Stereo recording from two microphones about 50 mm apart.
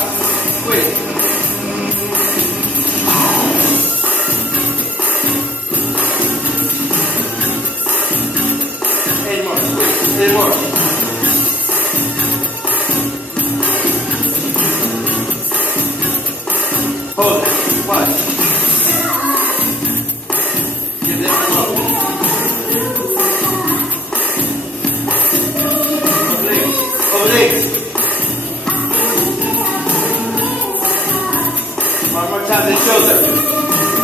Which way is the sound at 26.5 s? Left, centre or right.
Left.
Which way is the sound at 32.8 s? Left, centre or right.
Right.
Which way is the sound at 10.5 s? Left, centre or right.
Right.